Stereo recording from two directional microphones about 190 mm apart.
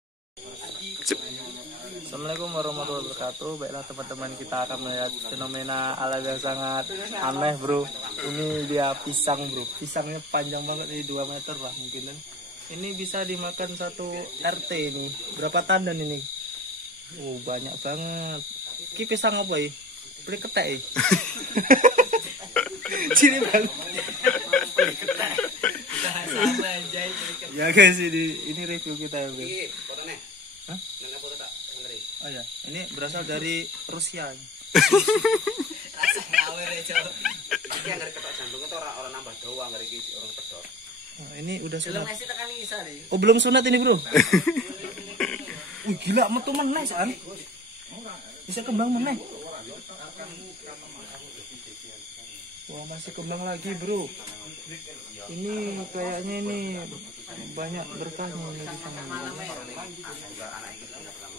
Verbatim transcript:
Assalamualaikum warahmatullahi wabarakatuh. Baiklah teman-teman, kita akan melihat fenomena alam yang sangat aneh bro. Ini dia pisang bro. Pisangnya panjang banget, ini dua meter lah mungkin. Ini bisa dimakan satu R T ini. Berapa tandan ini? Oh banyak banget. Ini pisang apa ya? Beli ketek ya? Ciri banget. Ya guys, ini, ini review kita ya bro. Hah? Oh ya, ini berasal dari Rusia. Rasa ngawer ya, Cok. Iki anggere ketok jantung itu ora ora nambah dawa anggere iki orang pedot. Oh, ini udah sunat. Oh, belum sunat ini, Bro. Wih, gila metu meneh, San. Bisa kembang meneh. Wah, masih kembang lagi, Bro. Ini kayaknya ini banyak berkahnya ini di sana.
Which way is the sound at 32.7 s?
70° right (ahead or behind).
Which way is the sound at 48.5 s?
30° right (ahead or behind).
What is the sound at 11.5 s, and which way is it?
Speech, 30° right (ahead or behind).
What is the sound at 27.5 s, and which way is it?
Speech, 60° right (ahead or behind).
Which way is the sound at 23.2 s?
45° right (ahead or behind).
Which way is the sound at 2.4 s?
25° right (ahead or behind).